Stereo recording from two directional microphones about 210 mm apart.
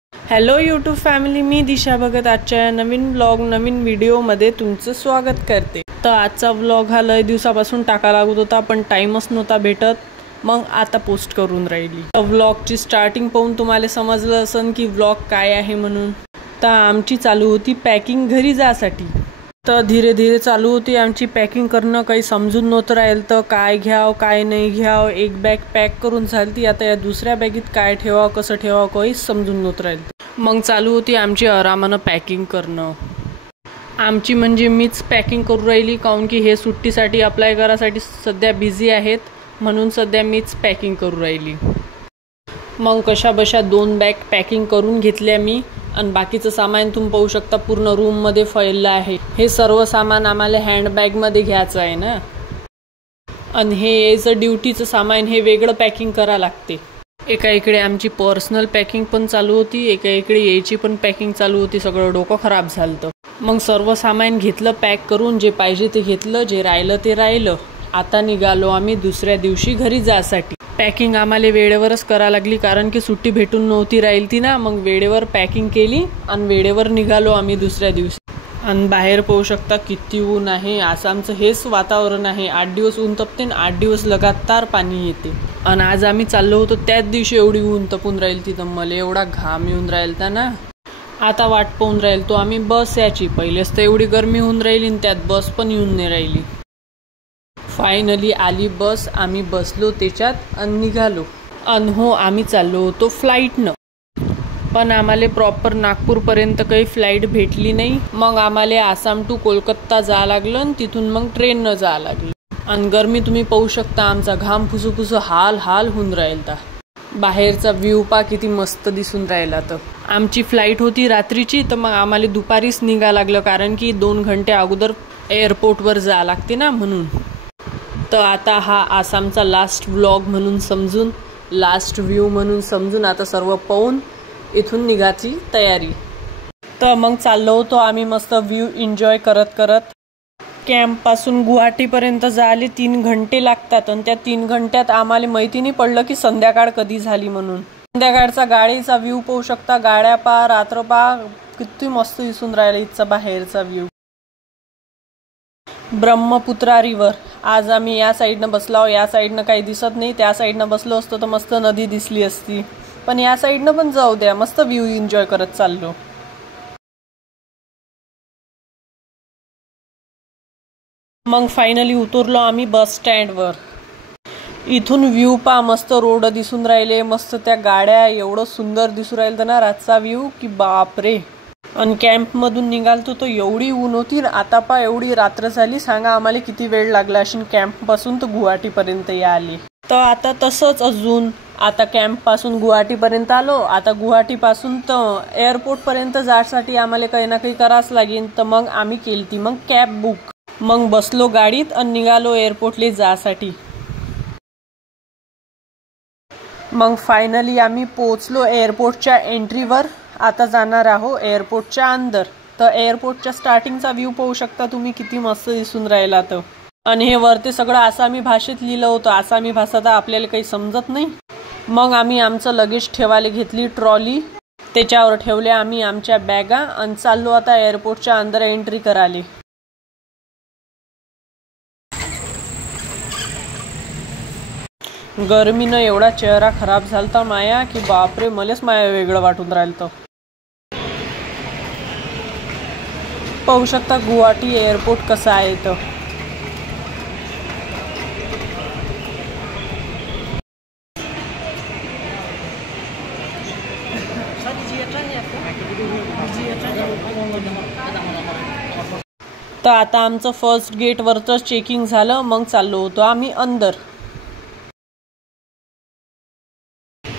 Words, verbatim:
Hello YouTube family, मी दिशा भगत आजच्या नवीन blog नवीन व्हिडिओमध्ये तुमचं स्वागत करते। तर आजचा ब्लॉग हा लय दिवसापासून टाका लागत होता पण टाइमच नव्हता भेटत, मग आता पोस्ट करून राहिली। ब्लॉगची स्टार्टिंग पाहून तुम्हाला समजलं असेल की ब्लॉग काय आहे म्हणून। तर आमची चालू होती पॅकिंग घरी जासाठी। तर धीरे धीरे चालू होती आमची पॅकिंग करणं, काही समजून नव्हतं राहिलं तर काय घ्याव काय नाही घ्याव। एक बॅग पॅक करून झाली, आता या दुसऱ्या बॅगीत काय ठेवावं कसं ठेवावं काहीच समजून नव्हतं राहिलं। मग चालू होती आमची आरामानं पॅकिंग करणं। आमची म्हणजे मीच पॅकिंग करू राहिली, काऊन की हे सुट्टीसाठी अप्लाय करायसाठी सध्या बिझी आहेत, म्हणून सध्या मीच पॅकिंग करू राहिली। मग कशा बशा दोन बॅग पॅकिंग करून घेतल्या मी, आणि बाकीचं सामान तुम्ही पाहू शकता पूर्ण रूममध्ये फैललं आहे। हे सर्व सामान आम्हाला हँडबॅगमध्ये घ्यायचं आहे ना, आणि हे याचं ड्युटीचं सामान हे वेगळं पॅकिंग करा लागते। एका इकडे आमची पर्सनल पॅकिंग पण चालू होती, एका इकडे यायची पण पॅकिंग चालू होती। सगळं डोकं खराब झालं। मग सर्व सामान घेतलं पॅक करून, जे पाहिजे ते घेतलं, जे राहिलं ते राहिलं। आता निघालो आम्ही दुसऱ्या दिवशी घरी जासाठी। पॅकिंग आम्हाला वेळेवरच करा लागली, कारण की सुट्टी भेटून नव्हती राहिली ती ना। मग वेळेवर पॅकिंग केली आणि वेळेवर निघालो आम्ही दुसऱ्या दिवशी। आणि बाहेर पाहू शकता किती ऊन आहे। आसामचं हेच वातावरण आहे, आठ दिवस ऊन तपते आणि आठ दिवस लगातार पाणी येते। आणि आज आम्ही चाललो होतो त्याच दिवशी एवढी ऊन तपून राहील तिथं, मला एवढा घाम येऊन राहिलता ना। आता वाट पाहून राहील तो आम्ही बस याची। पहिलेच तर एवढी गरमी होऊन राहिली आणि त्यात बस पण येऊन नाही राहिली। फायनली आली बस, आम्ही बसलो त्याच्यात आणि निघालो। आणि हो, आम्ही चाललो होतो फ्लाईटनं, पण आम्हाला प्रॉपर नागपूरपर्यंत काही फ्लाईट भेटली नाही। मग आम्हाला आसाम टू कोलकाता जावं लागलं आणि तिथून मग ट्रेननं जावं लागलं। आणि गरमी तुम्ही पाहू शकता, आमचा घाम फुसूफुसू हाल हाल होऊन राहिलता। बाहेरचा व्ह्यू पा किती मस्त दिसून राहिला। तर आमची फ्लाईट होती रात्रीची, तर मग आम्हाला दुपारीच निघावं लागलं, कारण की दोन घंटे अगोदर एअरपोर्टवर जावं लागते ना म्हणून। तर आता हा आसामचा लास्ट व्लॉग म्हणून समजून, लास्ट व्ह्यू म्हणून समजून आता सर्व पाहून इथून निघायची तयारी। तर मग चाललो होतो आम्ही मस्त व्ह्यू एन्जॉय करत करत। कॅम्पपासून गुवाहाटीपर्यंत जायला तीन घंटे लागतात, आणि त्या तीन घंट्यात आम्हाला माहिती नाही पडलं की संध्याकाळ कधी झाली म्हणून। संध्याकाळचा गाडीचा व्ह्यू पाहू शकता, गाड्या पा रात्र पा किती मस्त दिसून राहिला इथचा बाहेरचा व्ह्यू। ब्रह्मपुत्रा रिव्हर, आज आम्ही या साईडनं बसलो, या साईडनं काही दिसत नाही, त्या साईडनं बसलो असतो तर मस्त नदी दिसली असती, पण या साईडनं पण जाऊ द्या, मस्त व्ह्यू एन्जॉय करत चाललो। मग फायनली उतरलो आम्ही बस स्टँडवर। इथून व्ह्यू पा मस्त रोड दिसून राहिले, मस्त त्या गाड्या, एवढं सुंदर दिसून राहिलं ना रातचा व्ह्यू की बापरे। आणि कॅम्पमधून निघालतो तो एवढी ऊन होती, आता पा एवढी रात्र झाली, सांगा आम्हाला किती वेळ लागला असेल कॅम्पपासून तर गुवाहाटीपर्यंत या आली। तर आता तसंच अजून आता कॅम्पपासून गुवाहाटीपर्यंत आलो। आता गुवाहाटीपासून तर एअरपोर्टपर्यंत जाण्यासाठी आम्हाला काही ना काही करावंच लागेल, तर मग आम्ही केली ती मग कॅब बुक। मग बसलो गाडीत आणि निघालो एअरपोर्टला जासाठी। मग फायनली आम्ही पोहोचलो एअरपोर्टच्या एंट्रीवर। आता जाणार आहो एअरपोर्टच्या अंदर। तर एअरपोर्टच्या स्टार्टिंगचा व्ह्यू पाहू शकता तुम्ही, किती मस्त दिसून राहिला तर। आणि हे वरती सगळं आसामी भाषेत लिहिलं होतं, आसामी भाषा तर आपल्याला काही समजत नाही। मग आम्ही आमचं लगेज ठेवायला घेतली ट्रॉली, त्याच्यावर ठेवले आम्ही आमच्या बॅगा आणि चाललो आता एअरपोर्टच्या अंदर एंट्री करायला। गरमीनं एवढा चेहरा खराब झालता माया की बापरे, मलाच माया वेगळं वाटून राहिलं। पाहू शकता गुवाहाटी एअरपोर्ट कसं आहे तर। तर आता आमचं फर्स्ट गेटवरचं चेकिंग झालं, मग चाललो होतो आम्ही अंदर।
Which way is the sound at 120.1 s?
45° right (ahead or behind).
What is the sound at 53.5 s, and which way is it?
A woman's voice, 30° right (ahead or behind).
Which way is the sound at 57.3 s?
45° right (ahead or behind).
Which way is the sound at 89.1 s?
20° right (ahead or behind).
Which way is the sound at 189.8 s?
35° right (ahead or behind).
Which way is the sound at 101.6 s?
35° right (ahead or behind).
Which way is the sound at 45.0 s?
40° right (ahead or behind).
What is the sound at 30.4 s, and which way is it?
A woman's voice, 50° right (ahead or behind).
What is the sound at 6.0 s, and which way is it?
Speech, 40° right (ahead or behind).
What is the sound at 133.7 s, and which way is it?
Speech, 15° right (ahead or behind).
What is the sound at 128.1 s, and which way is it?
Speech, 40° right (ahead or behind).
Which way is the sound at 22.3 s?
30° right (ahead or behind).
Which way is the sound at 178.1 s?
15° right (ahead or behind).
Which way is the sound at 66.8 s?
30° right (ahead or behind).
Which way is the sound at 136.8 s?
35° right (ahead or behind).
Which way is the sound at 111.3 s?
25° right (ahead or behind).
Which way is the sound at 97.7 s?
30° right (ahead or behind).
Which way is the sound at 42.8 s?
35° right (ahead or behind).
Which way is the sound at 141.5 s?
45° right (ahead or behind).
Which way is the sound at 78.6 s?
45° right (ahead or behind).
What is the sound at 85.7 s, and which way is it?
Speech, 45° right (ahead or behind).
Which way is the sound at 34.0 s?
45° right (ahead or behind).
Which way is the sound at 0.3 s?
35° right (ahead or behind).